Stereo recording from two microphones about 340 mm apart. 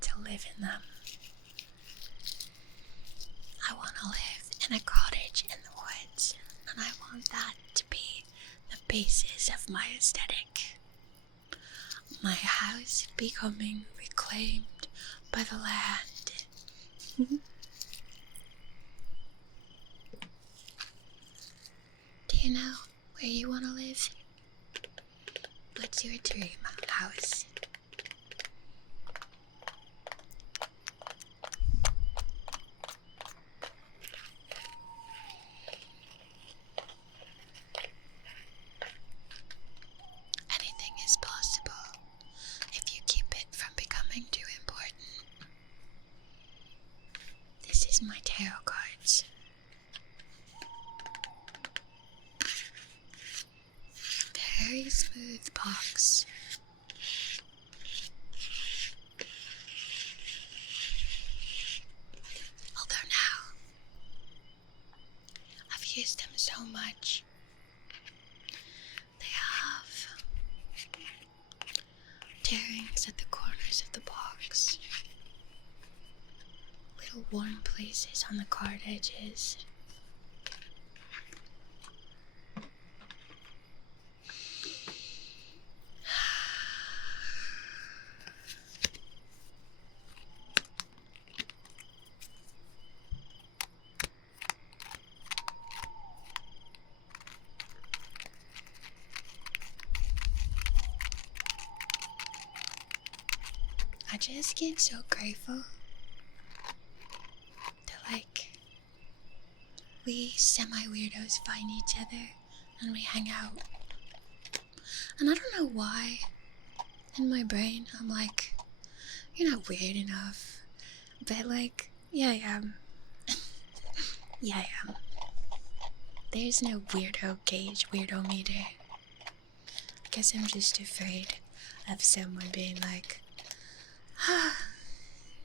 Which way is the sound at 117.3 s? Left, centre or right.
Right.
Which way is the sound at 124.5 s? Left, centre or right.
Right.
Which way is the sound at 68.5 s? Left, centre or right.
Left.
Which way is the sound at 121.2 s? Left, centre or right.
Right.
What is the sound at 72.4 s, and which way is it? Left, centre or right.
Whispering, left.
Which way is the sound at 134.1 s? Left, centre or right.
Right.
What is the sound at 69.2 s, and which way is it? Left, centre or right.
Whispering, left.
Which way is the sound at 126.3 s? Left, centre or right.
Right.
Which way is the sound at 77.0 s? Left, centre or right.
Left.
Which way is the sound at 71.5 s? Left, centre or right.
Left.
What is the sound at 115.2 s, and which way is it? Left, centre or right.
Speech, right.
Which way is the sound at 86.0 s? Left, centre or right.
Centre.